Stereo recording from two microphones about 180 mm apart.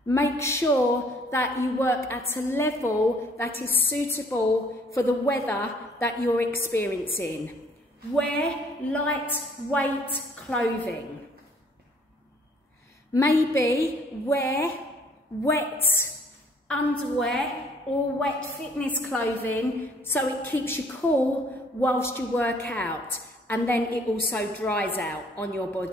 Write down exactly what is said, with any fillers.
Make sure that you work at a level that is suitable for the weather that you're experiencing. Wear lightweight clothing. Maybe wear wet underwear or wet fitness clothing so it keeps you cool whilst you work out, and then it also dries out on your body.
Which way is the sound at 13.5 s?
15° left (ahead or behind).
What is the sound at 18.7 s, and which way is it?
A woman's voice, 10° left (ahead or behind).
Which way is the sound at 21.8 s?
15° left (ahead or behind).